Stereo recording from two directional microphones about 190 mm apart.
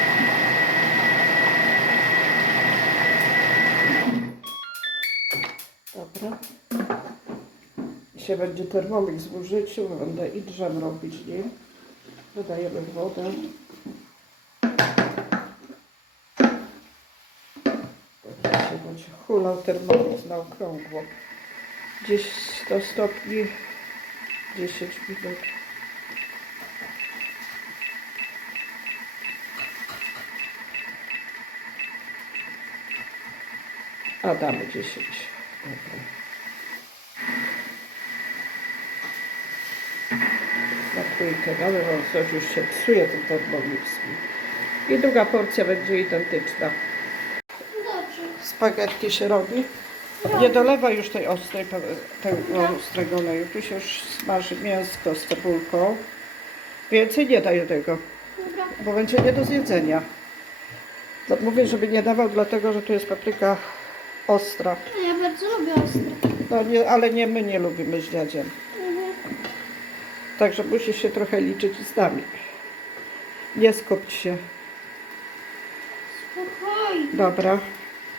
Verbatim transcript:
Dobra. Dzisiaj będzie Thermomix w użyciu, będę i drzem robić nim. Dodajemy wodę. Tak się będzie hulał Thermomix na okrągło. Gdzieś sto stopni, dziesięć minut. A damy dziesięć. Dobra. Na trójkę damy, bo coś już się psuje ten Thermomix. I druga porcja będzie identyczna. Spaghetti się robi. Nie dolewaj już tej ostrej, tego ostrego oleju. Tu się już smaży mięsko z cebulką. Więcej nie daj tego, bo będzie nie do zjedzenia. Mówię, żeby nie dawał, dlatego że tu jest papryka ostra. No, ja bardzo lubię ostre. No, nie, ale nie, my nie lubimy z dziadziem. Mhm. Także musisz się trochę liczyć z nami. Nie skup się. Spokojnie. Dobra.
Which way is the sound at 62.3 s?
10° left (ahead or behind).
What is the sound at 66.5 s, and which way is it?
Speech, 15° left (ahead or behind).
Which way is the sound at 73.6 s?
10° left (ahead or behind).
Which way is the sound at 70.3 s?
10° left (ahead or behind).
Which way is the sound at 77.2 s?
5° left (ahead or behind).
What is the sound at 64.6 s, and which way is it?
Speech, 5° left (ahead or behind).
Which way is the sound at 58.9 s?
15° left (ahead or behind).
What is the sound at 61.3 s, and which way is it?
Speech, 25° left (ahead or behind).